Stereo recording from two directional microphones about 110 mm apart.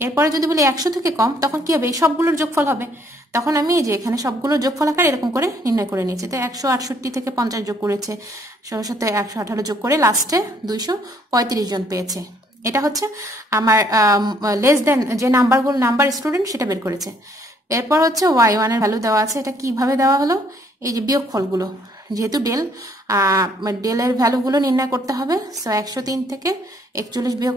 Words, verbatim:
এরপরে যদি বলি একশো থেকে কম তখন কি হবে, সবগুলোর যোগফল হবে। তখন আমি এই যে এখানে সবগুলোর যোগফল আকার এরকম করে নির্ণয় করে নিয়েছি। তো একশো আটষট্টি থেকে পঞ্চাশ যোগ করেছে, ষোলোর সাথে একশো আঠারো যোগ করে লাস্টে দুইশো পঁয়ত্রিশ জন পেয়েছে। এটা হচ্ছে আমার লেস দেন যে নাম্বারগুলো নাম্বার স্টুডেন্ট সেটা বের করেছে। এরপর হচ্ছে ওয়াই ওয়ান এর ভ্যালু দেওয়া আছে। এটা কিভাবে দেওয়া হলো, এই যে বিয়োগফলগুলো, যেহেতু ডেল ডেলের ভ্যালুগুলো নির্ণয় করতে হবে, সো একশো তিন থেকে একচল্লিশ বিয়োগ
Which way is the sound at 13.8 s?
30° right (ahead or behind).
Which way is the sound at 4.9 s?
20° right (ahead or behind).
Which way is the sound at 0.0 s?
30° right (ahead or behind).